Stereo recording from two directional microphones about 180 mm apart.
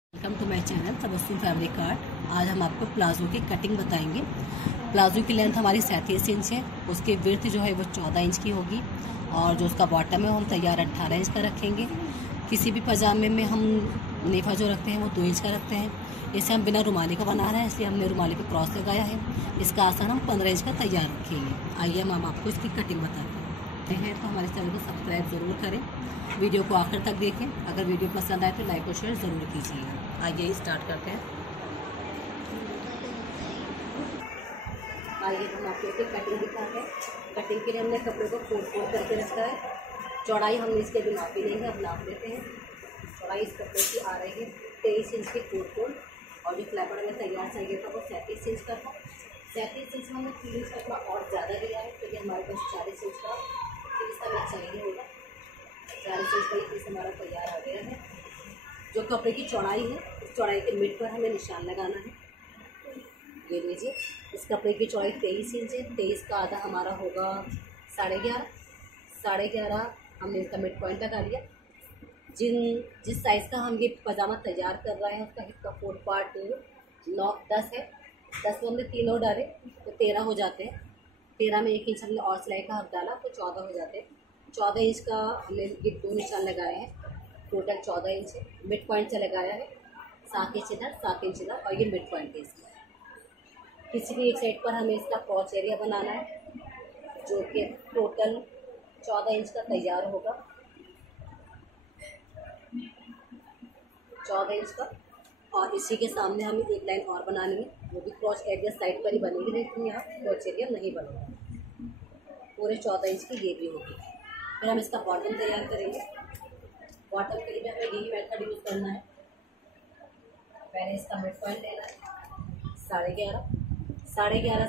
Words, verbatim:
Welcome to my channel Tabassum fabric art. आज हम आपको प्लाजो की कटिंग बताएंगे। प्लाजो की लेंथ हमारी सैंतीस इंच है, उसकी विड्थ जो है वो चौदह इंच की होगी और जो उसका बॉटम है वो हम तैयार अट्ठारह इंच का रखेंगे। किसी भी पजामे में हम नेफा जो रखते हैं वो दो इंच का रखते हैं। इसे हम बिना रुमाली का बना रहे हैं, इसलिए हमने रुमाली पे क्रॉस लगाया है। इसका आसान हम पंद्रह इंच का तैयार रखेंगे। आइए हम आपको इसकी कटिंग बताते हैं। तो हमारे चैनल को सब्सक्राइब ज़रूर करें, वीडियो को आखिर तक देखें। अगर वीडियो पसंद आए तो लाइक और शेयर ज़रूर कीजिएगा। आइए स्टार्ट करते हैं। आइए हम आपको एक कटिंग दिखाते हैं। कटिंग के लिए हमने कपड़े को फोल्ड फोल्ड करके रखा है। चौड़ाई हमने इसके भी नापी नहीं है, अब नाप लेते हैं। चौड़ाई इस कपड़े की आ रही है तेईस इंच के फोल्ड फोल्ड और जो फ्लैपर हमें तैयार चाहिए था वो सैंतीस इंच का था। सैंतीस इंच में हमने तीन इंच का थोड़ा और ज़्यादा लिया है, क्योंकि तो हमारे पास चालीस इंच का पीस हमें चाहिए होगा। चालीस इंच का ही पीस हमारा तैयार आ गया है। जो कपड़े की चौड़ाई है उस चौड़ाई के मिड पर हमें निशान लगाना है। ये लीजिए, इस कपड़े की चौड़ाई तेईस इंच है। तेईस का आधा हमारा होगा साढ़े ग्यारह। साढ़े ग्यारह हमने इसका मिड पॉइंट लगा लिया। जिन जिस साइज़ का हम ये पजामा तैयार कर रहे हैं उसका हिप का फोर पार्ट नौ दस है। दस में हमने तीन और डाले तो तेरह हो जाते हैं। तेरह में एक इंच हमने और सिलाई का हक डाला तो चौदह हो जाते हैं। चौदह इंच का हमने ये दो निशान लगाए हैं, टोटल चौदह इंच है। मिड पॉइंट से लगाया है, सात इंच इधर सात इंच इधर और ये मिड पॉइंट है इसका। किसी भी एक साइड पर हमें इसका क्रॉच एरिया बनाना है, जो कि टोटल चौदह इंच का तैयार होगा। चौदह इंच का, और इसी के सामने हमें एक लाइन और बनानी है, वो भी क्रॉच एरिया साइड पर ही बनेगी, लेकिन यहाँ क्रॉच एरिया नहीं बनेगा। पूरे चौदह इंच की ये भी होगी। फिर हम इसका बॉटम तैयार करेंगे। बॉटम के लिए हमें यही मेथड यूज़ करना है। पहले इसका मिड पॉइंट लेना है साढ़े ग्यारह साढ़े ग्यारह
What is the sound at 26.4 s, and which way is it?
Speech, 35° left (ahead or behind).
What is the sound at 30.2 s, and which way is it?
Speech, 50° left (ahead or behind).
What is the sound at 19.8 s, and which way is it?
Speech, 35° left (ahead or behind).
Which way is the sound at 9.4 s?
40° left (ahead or behind).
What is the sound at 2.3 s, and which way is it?
Speech, 40° left (ahead or behind).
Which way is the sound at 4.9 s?
35° left (ahead or behind).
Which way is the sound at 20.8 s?
35° left (ahead or behind).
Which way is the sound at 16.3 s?
35° left (ahead or behind).